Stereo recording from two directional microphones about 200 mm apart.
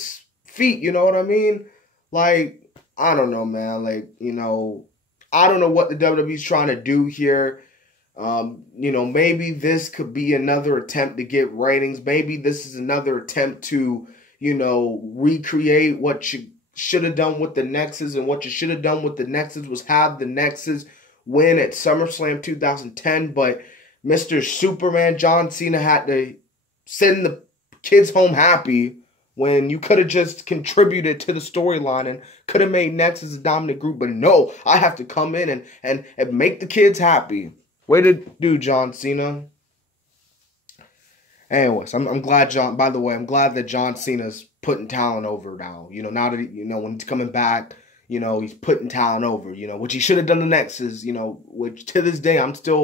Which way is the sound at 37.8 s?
10° left (ahead or behind).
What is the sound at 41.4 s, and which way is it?
Speech, 40° left (ahead or behind).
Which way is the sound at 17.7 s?
45° left (ahead or behind).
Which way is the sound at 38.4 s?
30° left (ahead or behind).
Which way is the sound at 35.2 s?
40° left (ahead or behind).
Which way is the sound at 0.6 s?
40° left (ahead or behind).